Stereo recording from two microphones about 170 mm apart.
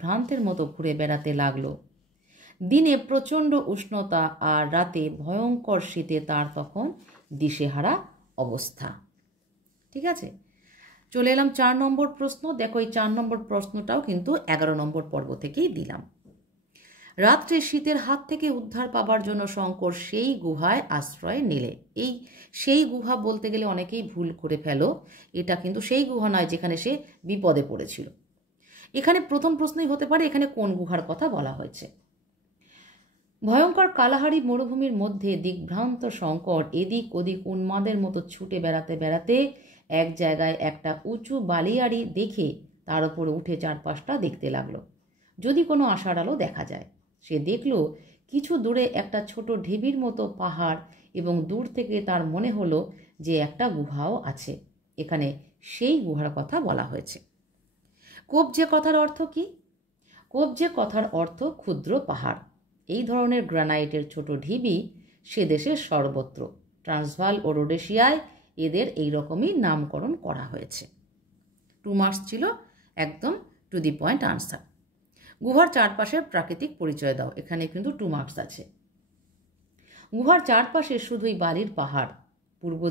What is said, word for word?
ভ্রান্তের মতো ঘুরে বেড়াতে লাগল। দিনে প্রচণ্ড উষ্ণতা আর রাতে ভয়ঙ্কর শীতে তার তখন দিশেহারা অবস্থা। ঠিক আছে, চলে এলাম চার নম্বর প্রশ্ন। দেখো, এই চার নম্বর প্রশ্নটাও কিন্তু এগারো নম্বর পর্ব থেকেই দিলাম। রাত্রে শীতের হাত থেকে উদ্ধার পাবার জন্য শঙ্কর সেই গুহায় আশ্রয় নিলে। এই সেই গুহা বলতে গেলে অনেকেই ভুল করে ফেলো, এটা কিন্তু সেই গুহা নয় যেখানে সে বিপদে পড়েছিল। এখানে প্রথম প্রশ্নই হতে পারে এখানে কোন গুহার কথা বলা হয়েছে। ভয়ঙ্কর কালাহারি মরুভূমির মধ্যে দিগ্ভ্রান্ত শঙ্কর এদিক ওদিক উন্মাদের মতো ছুটে বেড়াতে বেড়াতে এক জায়গায় একটা উঁচু বালিয়াড়ি দেখে তার উপর উঠে চারপাশটা দেখতে লাগলো, যদি কোনো আশার আলো দেখা যায়। সে দেখল কিছু দূরে একটা ছোট ঢিবির মতো পাহাড় এবং দূর থেকে তার মনে হলো যে একটা গুহাও আছে। এখানে সেই গুহার কথা বলা হয়েছে। কবজে কথার অর্থ কি? কবজে কথার অর্থ ক্ষুদ্র পাহাড়। এই ধরনের গ্রানাইটের ছোট ঢিবি সে দেশের সর্বত্র, ট্রান্সভাল ও রোডেশিয়ায় এদের এই রকমই নামকরণ করা হয়েছে। টু মার্কস ছিল, একদম টু দি পয়েন্ট আনসার। গুহার চারপাশের প্রাকৃতিক পরিচয় দাও, এখানে কিন্তু টু মার্কস আছে। গুহার চারপাশে শুধুই বালির পাহাড়। পূর্ব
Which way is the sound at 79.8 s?
50° right (ahead or behind).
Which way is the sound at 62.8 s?
45° right (ahead or behind).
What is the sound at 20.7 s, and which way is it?
A woman's voice, 55° right (ahead or behind).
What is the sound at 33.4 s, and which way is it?
A woman's voice, 45° right (ahead or behind).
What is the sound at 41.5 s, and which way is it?
A woman's voice, 45° right (ahead or behind).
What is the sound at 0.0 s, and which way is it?
Speech, 50° right (ahead or behind).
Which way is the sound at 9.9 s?
55° right (ahead or behind).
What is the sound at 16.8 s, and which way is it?
Speech, 55° right (ahead or behind).